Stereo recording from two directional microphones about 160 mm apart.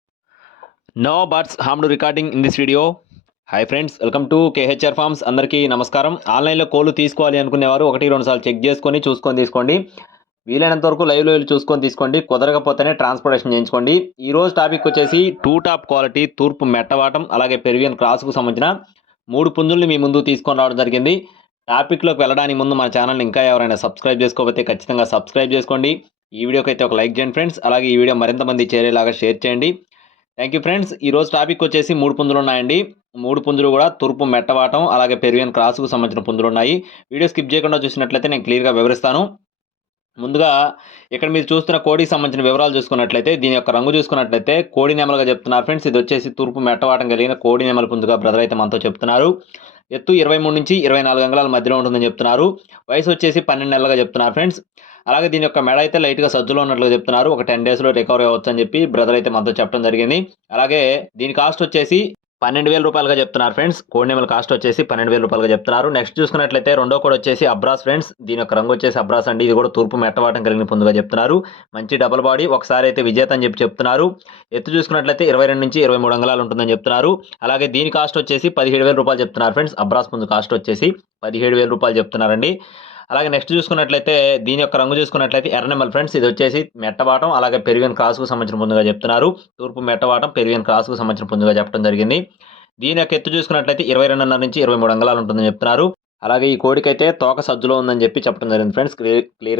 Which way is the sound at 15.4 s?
75° left (ahead or behind).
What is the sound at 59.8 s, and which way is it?
Speech, 50° left (ahead or behind).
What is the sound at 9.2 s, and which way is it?
Speech, 20° left (ahead or behind).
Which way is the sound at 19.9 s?
40° left (ahead or behind).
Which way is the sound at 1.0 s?
65° left (ahead or behind).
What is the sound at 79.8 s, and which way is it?
Speech, 35° left (ahead or behind).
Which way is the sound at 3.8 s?
40° left (ahead or behind).